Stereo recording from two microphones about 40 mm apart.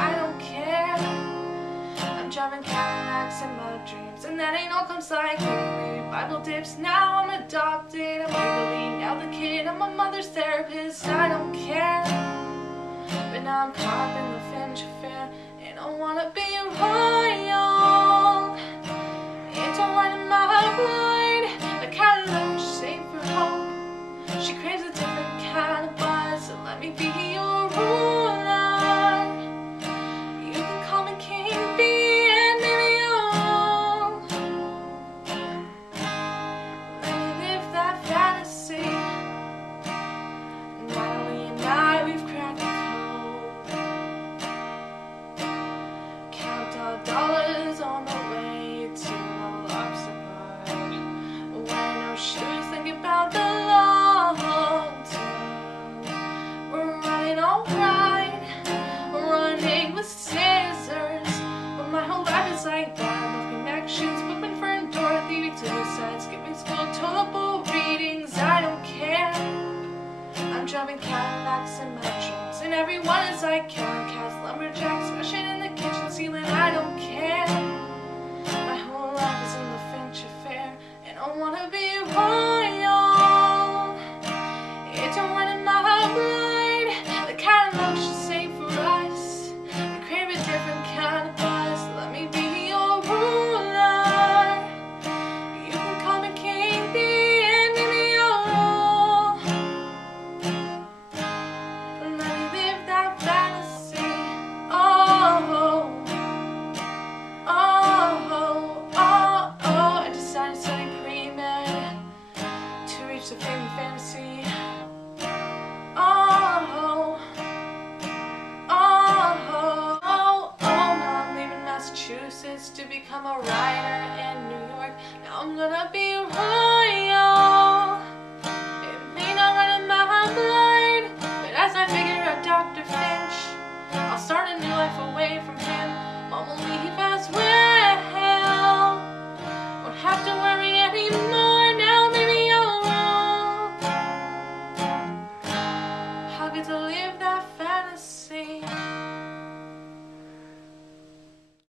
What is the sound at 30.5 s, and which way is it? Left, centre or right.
Music, centre.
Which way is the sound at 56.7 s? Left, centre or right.
Centre.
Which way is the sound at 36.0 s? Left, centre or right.
Centre.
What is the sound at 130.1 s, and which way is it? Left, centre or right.
Music, centre.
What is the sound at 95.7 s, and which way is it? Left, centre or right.
Music, centre.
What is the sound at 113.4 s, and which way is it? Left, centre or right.
Music, centre.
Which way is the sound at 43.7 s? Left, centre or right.
Centre.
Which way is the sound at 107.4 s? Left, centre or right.
Centre.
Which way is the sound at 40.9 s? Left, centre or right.
Centre.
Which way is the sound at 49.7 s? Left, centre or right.
Centre.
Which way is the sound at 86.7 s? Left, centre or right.
Centre.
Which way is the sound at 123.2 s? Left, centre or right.
Centre.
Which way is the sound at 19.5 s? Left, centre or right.
Centre.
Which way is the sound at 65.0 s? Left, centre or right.
Centre.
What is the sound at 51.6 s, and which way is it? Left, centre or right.
Music, centre.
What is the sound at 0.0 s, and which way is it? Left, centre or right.
Music, centre.